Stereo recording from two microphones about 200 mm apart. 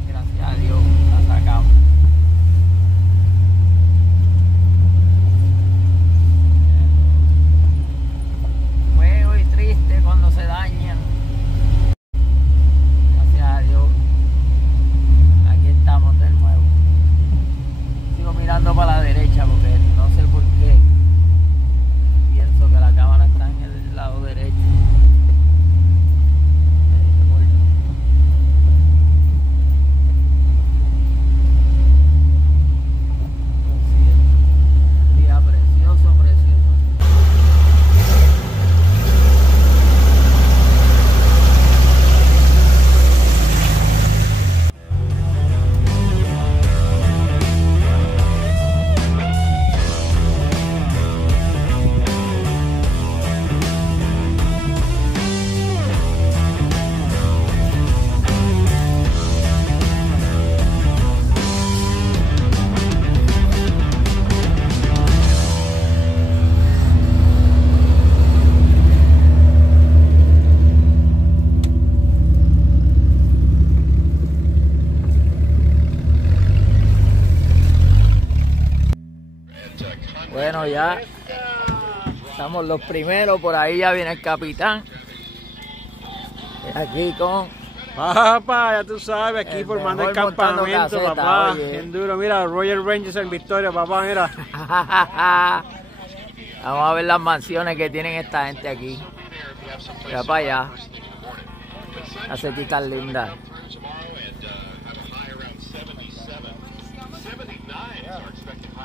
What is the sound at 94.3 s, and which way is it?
Speech, 10° left (ahead or behind).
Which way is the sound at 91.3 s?
5° right (ahead or behind).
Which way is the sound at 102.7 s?
15° right (ahead or behind).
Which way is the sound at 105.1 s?
60° right (ahead or behind).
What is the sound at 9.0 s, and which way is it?
Vehicle, centre (ahead or behind).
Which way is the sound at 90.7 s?
20° left (ahead or behind).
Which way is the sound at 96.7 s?
Centre (ahead or behind).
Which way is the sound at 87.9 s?
Centre (ahead or behind).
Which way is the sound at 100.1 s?
Centre (ahead or behind).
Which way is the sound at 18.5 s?
5° left (ahead or behind).